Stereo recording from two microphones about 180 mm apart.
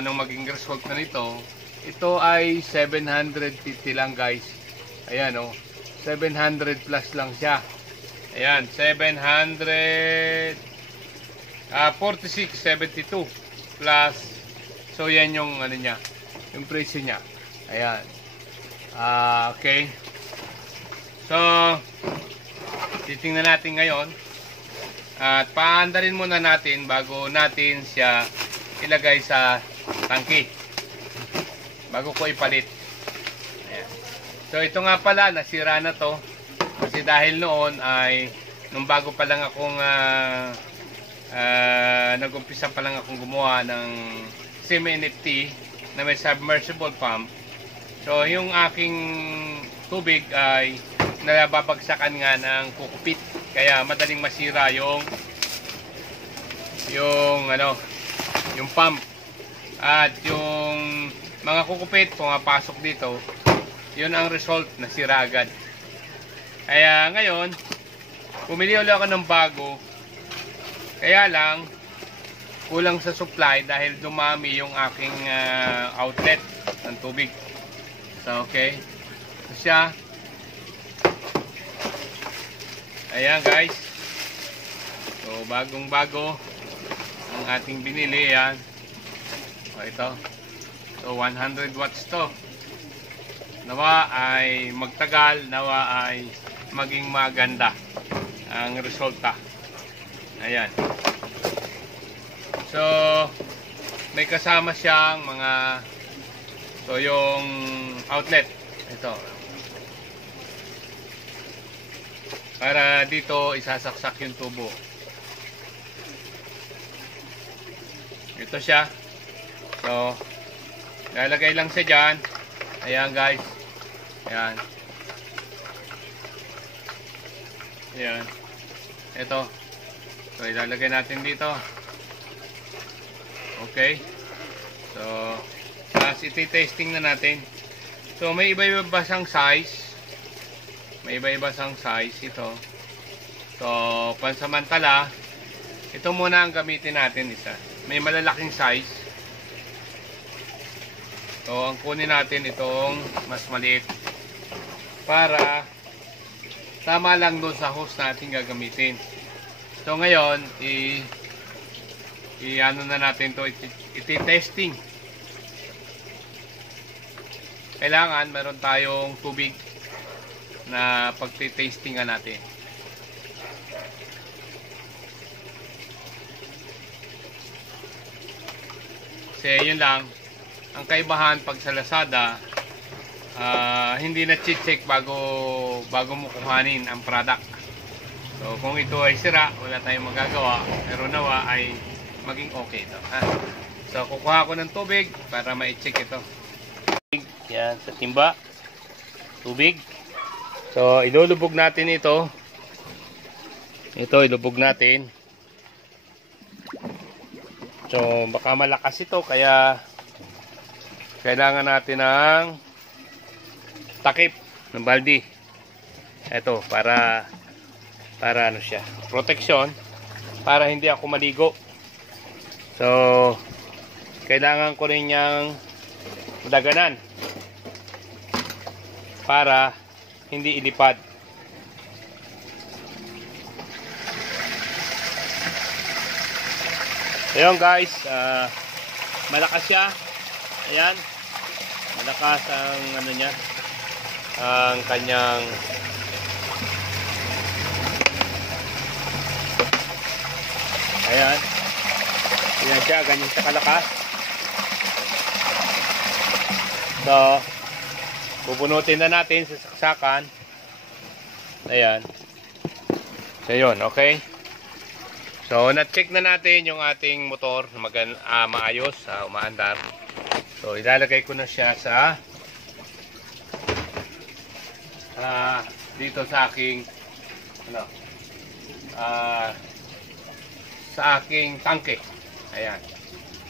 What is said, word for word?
Anong maging result na nito? Ito ay seven hundred fifty lang guys. Ayan o, oh, seven hundred plus lang siya. Ayan, seven hundred forty-six seventy-two plus. So yan yung ano niya, yung presyo niya. Ayan. Uh, okay. So titingnan natin ngayon. At paandarin muna natin bago natin siya ilagay sa tangke. Bago ko ipalit. Ayan. So ito nga pala, nasira na to. Kasi dahil noon ay, nung bago pa lang akong, uh, uh, nag-umpisa pa lang akong gumawa ng semi-N F T na may submersible pump. So yung aking tubig ay nababagsakan nga ng kukupit. Kaya madaling masira yung yung ano, yung pump. At yung mga kukupit pumapasok dito, yun ang result, nasira agad. Kaya ngayon, bumili ulit ako ng bago. Kaya lang, kulang sa supply dahil dumami yung aking uh, outlet ng tubig. So, okay. So, siya. Ayan guys. So, bagong bago ang ating binili. Ayan. O, ito. So, one hundred watts to. Nawa ay magtagal, nawa ay maging maganda ang resulta. Ayan. So, may kasama siyang mga, so yung outlet, ito. Para dito isasaksak yung tubo. Ito siya. So, lalagay lang siya dyan. Ayan guys. Ayan. Ayan. Ito. So, ilalagay natin dito. Okay. So, tapos iti-testing na natin. So, may iba-iba siyang size. May iba-iba siyang size ito. So, pansamantala, ito muna ang gamitin natin isa. May malalaking size. So, ang kunin natin itong mas maliit para tama lang doon sa hose natin gagamitin. So, ngayon, i- i-ano na natin to, iti-testing. Kailangan meron tayong tubig na pagti-tastingan natin. Kasi yun lang, ang kaibahan pag sa Lazada, uh, hindi na check bago bago mo kuhanin ang product. So kung ito ay sira, wala tayong magagawa, pero nawa ay maging okay ito. Ha? So kukuha ko ng tubig para ma-check ito. Yan, sa timba, tubig. So, ilulubog natin ito. Ito, ilubog natin. So, baka malakas ito, kaya kailangan natin ng takip ng baldi. Ito, para para ano siya, protection, para hindi ako maligo. So, kailangan ko rin niyang daganan para hindi ilipad. Ayun guys, uh, malakas siya. Ayan, malakas ang ano niya, ang kanyang ayan, ayan siya, ganyan siya kalakas. So, pupunutin na natin sa saksakan. Ayan. So, yun, okay. So, na-check na natin yung ating motor na magan uh, maayos, uh, umaandar. So, ilalagay ko na siya sa uh, dito sa aking ano, uh, sa aking tangke. Ayan.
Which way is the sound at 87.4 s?
5° left (ahead or behind).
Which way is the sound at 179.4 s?
5° left (ahead or behind).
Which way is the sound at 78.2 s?
10° left (ahead or behind).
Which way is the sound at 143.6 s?
Centre (ahead or behind).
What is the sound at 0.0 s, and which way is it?
Speech, 5° left (ahead or behind).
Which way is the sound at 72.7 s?
10° left (ahead or behind).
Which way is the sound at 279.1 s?
15° left (ahead or behind).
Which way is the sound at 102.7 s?
Centre (ahead or behind).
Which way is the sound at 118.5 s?
5° left (ahead or behind).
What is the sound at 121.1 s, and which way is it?
Speech, 5° left (ahead or behind).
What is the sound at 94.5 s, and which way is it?
Speech, 10° left (ahead or behind).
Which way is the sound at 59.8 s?
5° left (ahead or behind).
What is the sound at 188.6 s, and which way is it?
Speech, 10° left (ahead or behind).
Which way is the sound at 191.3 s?
10° left (ahead or behind).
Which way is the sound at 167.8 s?
10° left (ahead or behind).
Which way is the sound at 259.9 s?
15° right (ahead or behind).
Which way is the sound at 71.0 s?
5° left (ahead or behind).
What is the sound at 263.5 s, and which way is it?
Speech, 5° left (ahead or behind).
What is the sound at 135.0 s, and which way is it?
Speech, 10° left (ahead or behind).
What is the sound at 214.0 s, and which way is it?
A man's voice, 5° left (ahead or behind).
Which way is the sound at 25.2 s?
5° left (ahead or behind).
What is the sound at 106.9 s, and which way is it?
Speech, centre (ahead or behind).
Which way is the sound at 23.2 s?
5° left (ahead or behind).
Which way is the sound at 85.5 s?
5° left (ahead or behind).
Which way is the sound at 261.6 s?
25° right (ahead or behind).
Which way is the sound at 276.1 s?
10° left (ahead or behind).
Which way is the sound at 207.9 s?
25° left (ahead or behind).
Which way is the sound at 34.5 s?
5° left (ahead or behind).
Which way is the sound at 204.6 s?
20° left (ahead or behind).